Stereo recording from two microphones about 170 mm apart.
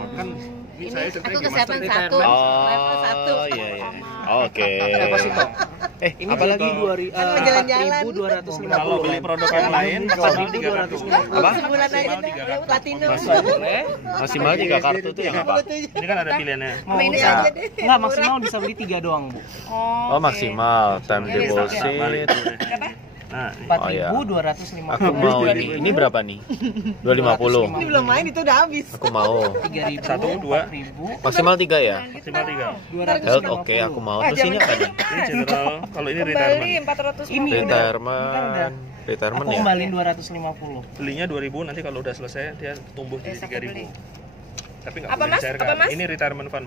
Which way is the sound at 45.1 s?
65° left (ahead or behind).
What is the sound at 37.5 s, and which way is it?
Mantra, 30° left (ahead or behind).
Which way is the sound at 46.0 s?
10° left (ahead or behind).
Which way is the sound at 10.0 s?
60° right (ahead or behind).